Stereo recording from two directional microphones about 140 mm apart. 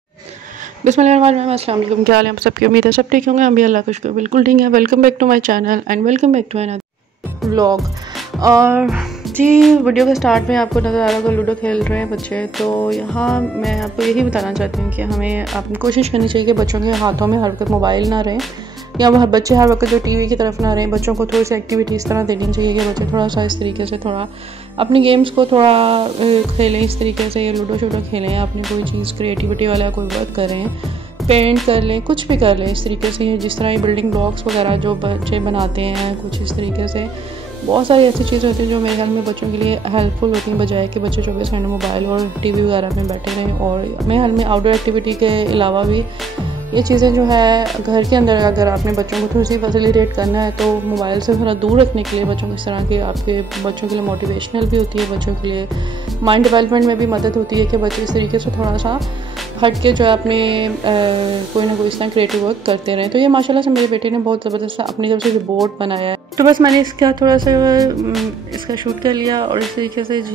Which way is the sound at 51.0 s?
35° right (ahead or behind).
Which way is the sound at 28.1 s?
45° right (ahead or behind).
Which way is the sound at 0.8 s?
55° right (ahead or behind).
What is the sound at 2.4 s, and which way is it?
Speech, 90° right.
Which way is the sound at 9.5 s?
Centre (ahead or behind).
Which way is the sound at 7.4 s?
25° right (ahead or behind).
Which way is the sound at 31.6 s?
40° right (ahead or behind).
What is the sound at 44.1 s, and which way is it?
Speech, 40° right (ahead or behind).